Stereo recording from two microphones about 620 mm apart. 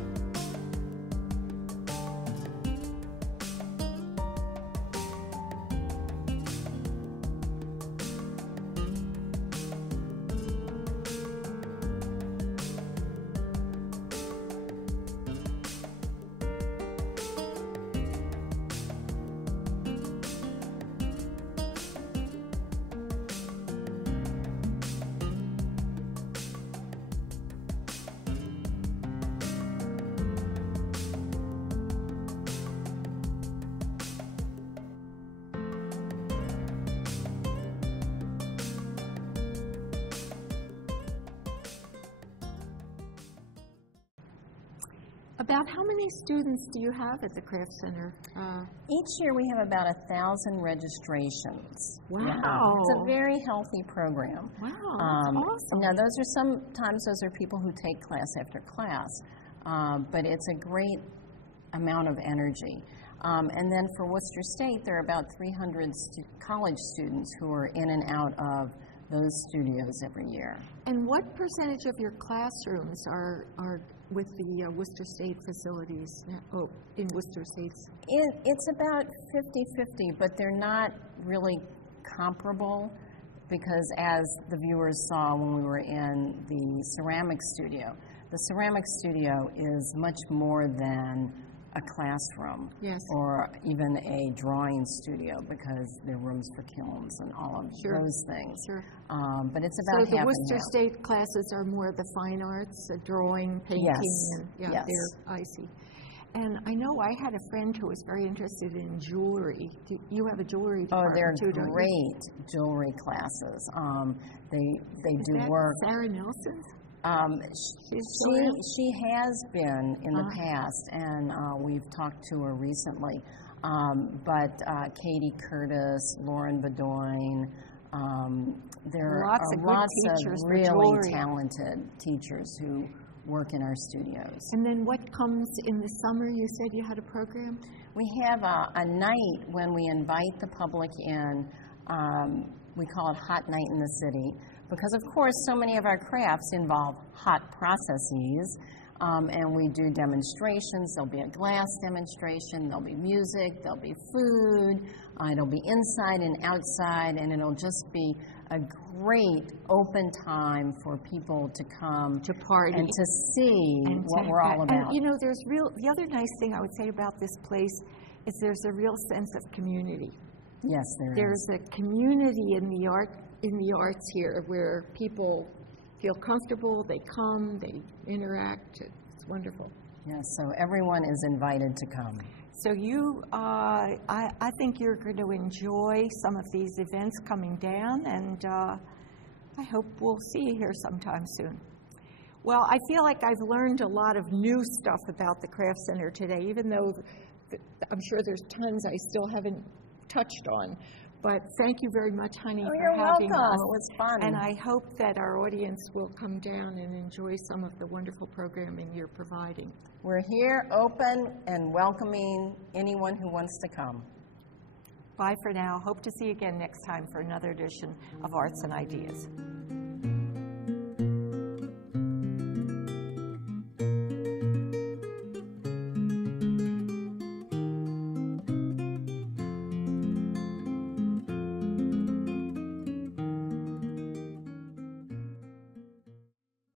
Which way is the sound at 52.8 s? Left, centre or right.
Left.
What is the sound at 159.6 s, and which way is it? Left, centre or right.
A woman's voice, left.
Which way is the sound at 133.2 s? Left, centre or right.
Left.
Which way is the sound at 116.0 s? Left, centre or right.
Right.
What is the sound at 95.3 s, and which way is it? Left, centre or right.
Speech, left.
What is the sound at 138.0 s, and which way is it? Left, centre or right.
A woman's voice, left.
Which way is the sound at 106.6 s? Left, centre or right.
Right.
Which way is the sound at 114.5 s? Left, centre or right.
Left.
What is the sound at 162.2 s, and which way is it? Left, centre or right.
Speech, centre.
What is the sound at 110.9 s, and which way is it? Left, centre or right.
Speech, left.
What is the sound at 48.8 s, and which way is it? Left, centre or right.
A woman's voice, left.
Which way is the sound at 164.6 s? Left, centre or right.
Right.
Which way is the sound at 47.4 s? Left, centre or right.
Right.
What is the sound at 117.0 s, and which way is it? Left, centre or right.
Speech, left.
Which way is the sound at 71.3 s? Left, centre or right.
Right.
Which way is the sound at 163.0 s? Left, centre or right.
Left.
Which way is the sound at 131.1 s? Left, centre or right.
Left.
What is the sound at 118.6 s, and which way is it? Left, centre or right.
A woman's voice, left.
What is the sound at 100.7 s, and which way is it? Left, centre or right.
A woman's voice, right.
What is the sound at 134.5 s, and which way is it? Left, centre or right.
A woman's voice, right.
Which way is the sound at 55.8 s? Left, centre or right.
Left.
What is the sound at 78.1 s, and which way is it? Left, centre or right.
A woman's voice, left.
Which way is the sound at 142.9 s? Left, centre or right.
Left.